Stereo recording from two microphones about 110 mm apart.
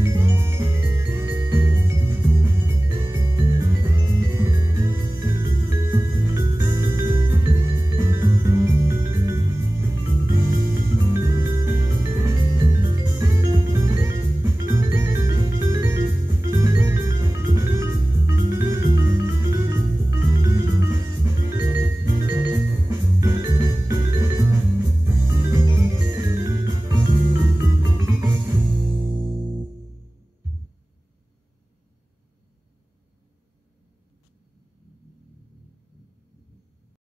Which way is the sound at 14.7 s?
30° right (ahead or behind).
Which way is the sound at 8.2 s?
25° right (ahead or behind).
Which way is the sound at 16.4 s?
25° right (ahead or behind).